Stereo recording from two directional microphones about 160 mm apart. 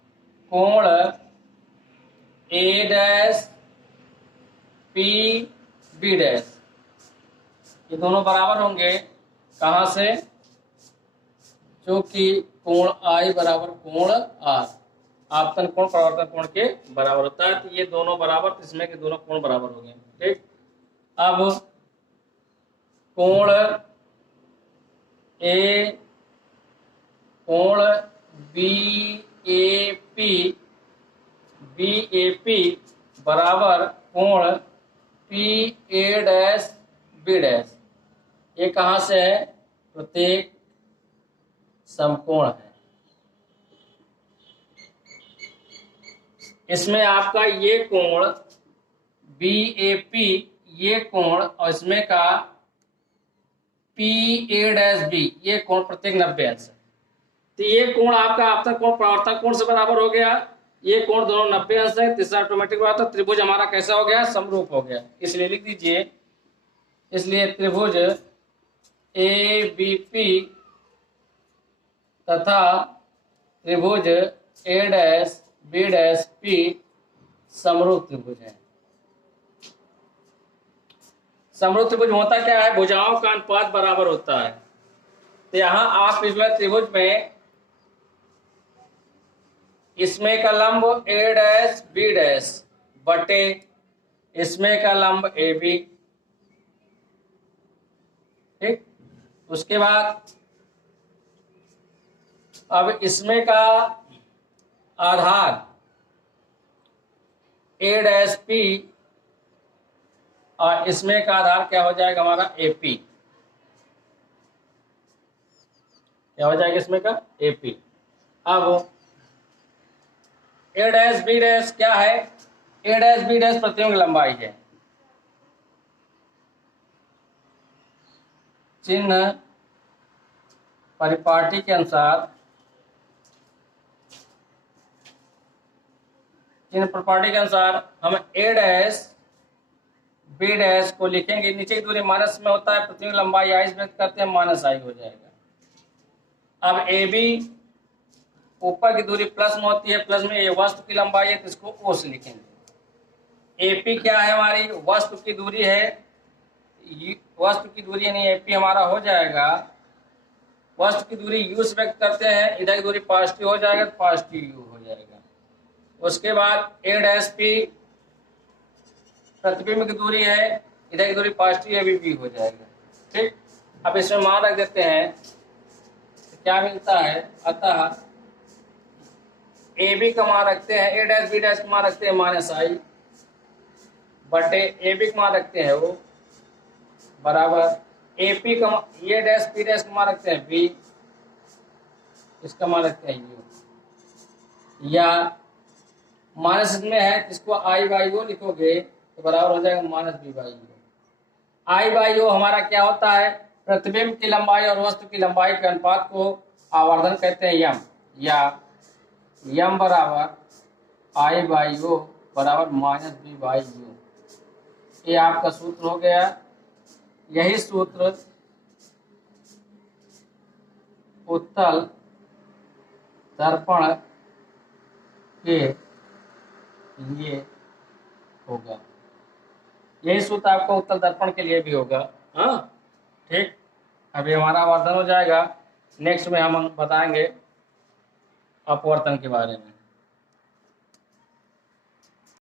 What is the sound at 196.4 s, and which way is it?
Speech, 20° right (ahead or behind).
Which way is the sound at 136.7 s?
15° right (ahead or behind).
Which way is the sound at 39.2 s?
30° right (ahead or behind).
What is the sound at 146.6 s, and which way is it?
A man's voice, 20° right (ahead or behind).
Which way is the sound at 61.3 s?
50° right (ahead or behind).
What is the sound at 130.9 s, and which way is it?
Speech, 15° right (ahead or behind).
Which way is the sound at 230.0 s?
Centre (ahead or behind).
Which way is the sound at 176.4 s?
20° right (ahead or behind).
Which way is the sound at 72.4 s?
15° right (ahead or behind).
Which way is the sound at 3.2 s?
30° right (ahead or behind).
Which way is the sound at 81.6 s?
25° right (ahead or behind).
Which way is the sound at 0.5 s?
20° right (ahead or behind).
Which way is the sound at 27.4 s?
20° right (ahead or behind).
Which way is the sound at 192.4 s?
20° right (ahead or behind).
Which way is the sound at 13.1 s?
30° right (ahead or behind).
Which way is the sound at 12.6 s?
5° right (ahead or behind).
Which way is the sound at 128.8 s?
15° right (ahead or behind).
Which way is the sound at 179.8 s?
15° right (ahead or behind).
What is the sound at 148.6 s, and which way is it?
A man's voice, 15° right (ahead or behind).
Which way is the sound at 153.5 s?
15° right (ahead or behind).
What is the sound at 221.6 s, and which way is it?
Speech, 15° right (ahead or behind).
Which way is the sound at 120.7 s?
15° right (ahead or behind).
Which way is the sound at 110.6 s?
15° right (ahead or behind).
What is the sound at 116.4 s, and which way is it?
Speech, 20° right (ahead or behind).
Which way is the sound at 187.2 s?
25° right (ahead or behind).